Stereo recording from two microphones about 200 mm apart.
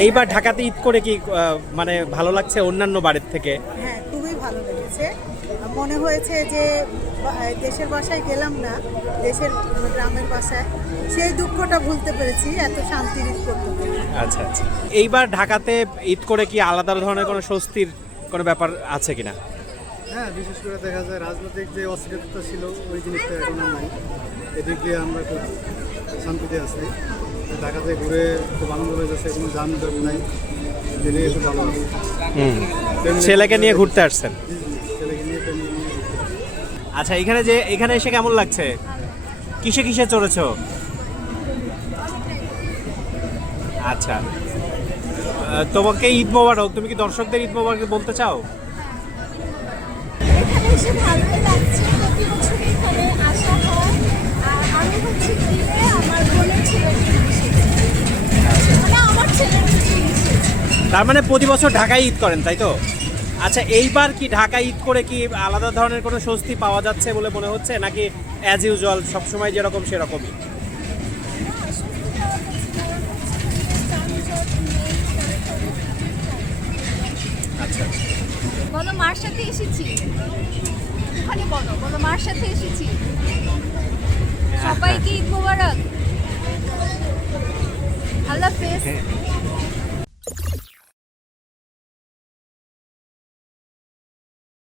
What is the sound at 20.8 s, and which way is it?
A man's voice, 5° right (ahead or behind).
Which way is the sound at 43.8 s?
5° right (ahead or behind).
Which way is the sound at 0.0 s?
5° right (ahead or behind).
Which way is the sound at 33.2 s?
Centre (ahead or behind).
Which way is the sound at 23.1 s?
50° left (ahead or behind).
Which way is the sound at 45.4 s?
5° right (ahead or behind).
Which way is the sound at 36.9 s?
5° right (ahead or behind).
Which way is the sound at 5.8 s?
10° right (ahead or behind).